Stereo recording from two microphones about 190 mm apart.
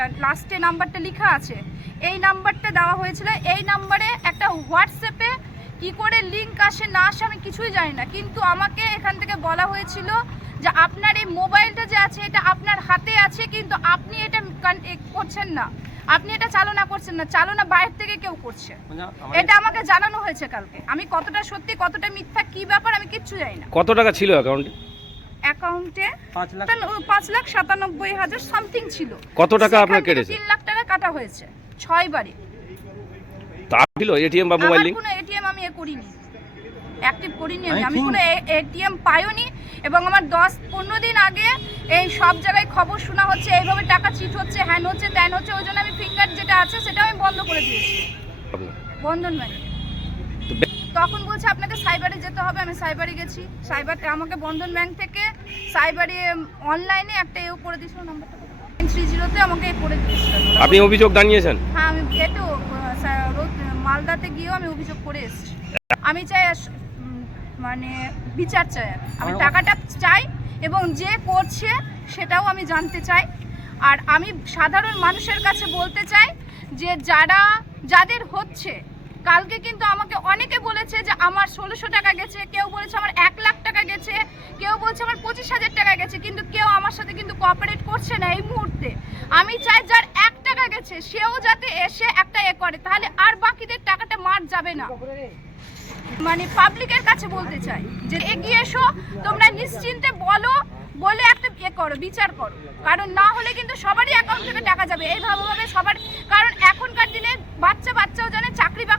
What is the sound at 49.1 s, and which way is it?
Speech, 5° right (ahead or behind).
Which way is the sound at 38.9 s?
Centre (ahead or behind).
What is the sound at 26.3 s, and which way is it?
Speech, 15° left (ahead or behind).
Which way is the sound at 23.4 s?
Centre (ahead or behind).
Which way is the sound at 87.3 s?
Centre (ahead or behind).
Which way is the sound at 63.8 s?
5° right (ahead or behind).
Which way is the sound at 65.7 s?
Centre (ahead or behind).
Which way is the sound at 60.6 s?
Centre (ahead or behind).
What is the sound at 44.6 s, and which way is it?
Speech, 5° right (ahead or behind).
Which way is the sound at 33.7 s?
Centre (ahead or behind).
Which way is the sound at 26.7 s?
10° right (ahead or behind).